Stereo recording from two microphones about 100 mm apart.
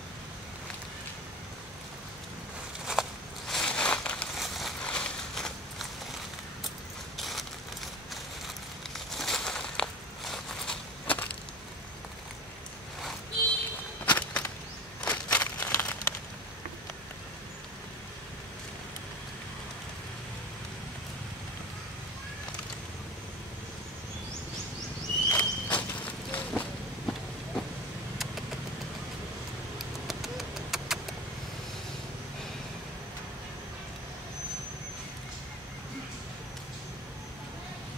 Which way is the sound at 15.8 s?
15° left (ahead or behind).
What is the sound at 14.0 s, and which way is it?
Walk, 15° left (ahead or behind).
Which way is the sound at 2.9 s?
Centre (ahead or behind).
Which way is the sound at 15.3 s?
15° left (ahead or behind).